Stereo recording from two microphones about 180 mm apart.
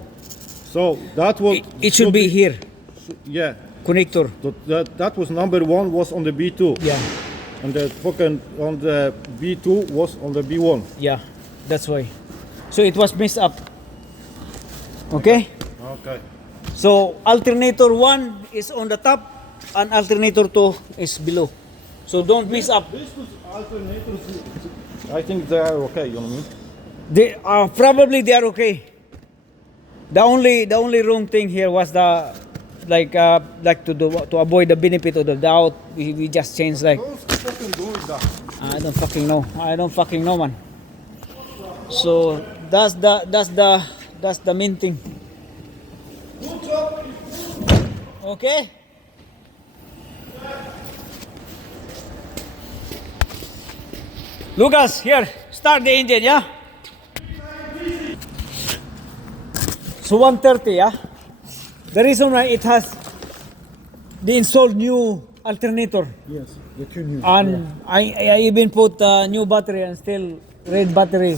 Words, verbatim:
So that will. It, it should be, be here. Yeah. Connector. That that was number one was on the B two. Yeah. And the fucking on the B two was on the B one. Yeah, that's why. So it was messed up. Okay. Okay. So alternator one is on the top, and alternator two is below. So don't mess up. These two alternators, I think they are okay. You know what I mean? They are probably they are okay. The only the only wrong thing here was the like uh like to do to avoid the benefit of the doubt. We we just changed like. I don't fucking know. I don't fucking know, man. So that's the that's the that's the main thing. Okay. Lucas, here, start the engine, yeah. So one thirty, yeah. The reason why it has the installed new alternator. Yes, the two new. And yeah. I I even put a new battery and still red battery.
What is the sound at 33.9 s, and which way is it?
Speech, 55° left (ahead or behind).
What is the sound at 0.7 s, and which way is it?
Speech, centre (ahead or behind).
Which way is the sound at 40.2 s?
35° left (ahead or behind).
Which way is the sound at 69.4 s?
15° right (ahead or behind).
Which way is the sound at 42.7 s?
25° left (ahead or behind).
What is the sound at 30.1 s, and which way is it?
A man's voice, 15° left (ahead or behind).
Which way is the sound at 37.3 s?
25° left (ahead or behind).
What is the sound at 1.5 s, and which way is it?
A man's voice, 30° left (ahead or behind).